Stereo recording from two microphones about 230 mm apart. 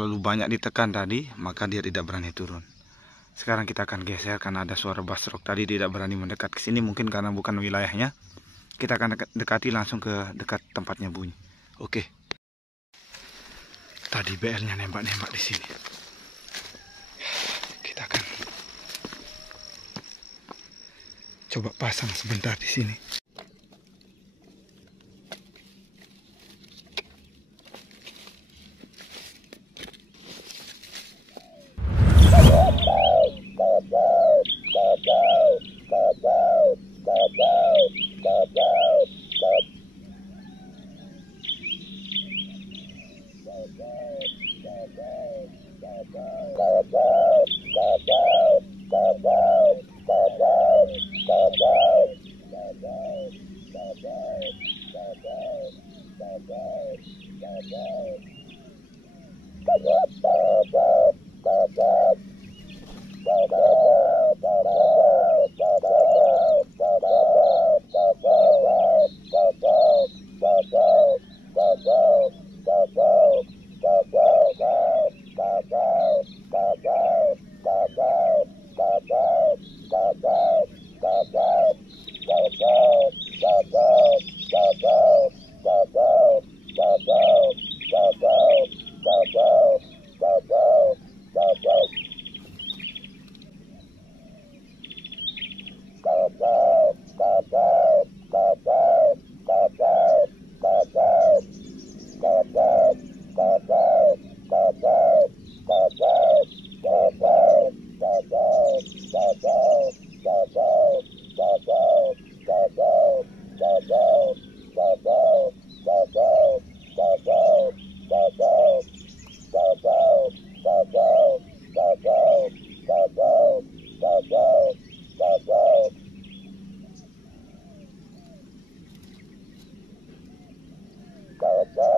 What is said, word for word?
Terlalu banyak ditekan tadi, maka dia tidak berani turun. Sekarang kita akan geser karena ada suara basrok tadi tidak berani mendekat ke sini, mungkin karena bukan wilayahnya. Kita akan dekati langsung ke dekat tempatnya bunyi. Oke. Tadi B L-nya nembak-nembak di sini. Kita akan coba pasang sebentar di sini.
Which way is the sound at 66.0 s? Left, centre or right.
Centre.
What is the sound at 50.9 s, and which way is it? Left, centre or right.
Bird, centre.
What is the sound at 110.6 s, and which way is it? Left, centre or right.
Bird, centre.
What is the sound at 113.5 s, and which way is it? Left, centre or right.
Bird, centre.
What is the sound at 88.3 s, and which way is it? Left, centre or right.
Bird, centre.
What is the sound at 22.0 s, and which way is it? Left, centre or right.
Speech, centre.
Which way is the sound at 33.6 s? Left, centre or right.
Centre.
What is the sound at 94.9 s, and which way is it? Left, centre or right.
Bird, right.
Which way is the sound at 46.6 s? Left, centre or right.
Centre.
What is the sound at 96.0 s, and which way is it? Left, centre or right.
Bird, centre.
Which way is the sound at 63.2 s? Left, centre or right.
Centre.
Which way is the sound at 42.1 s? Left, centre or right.
Centre.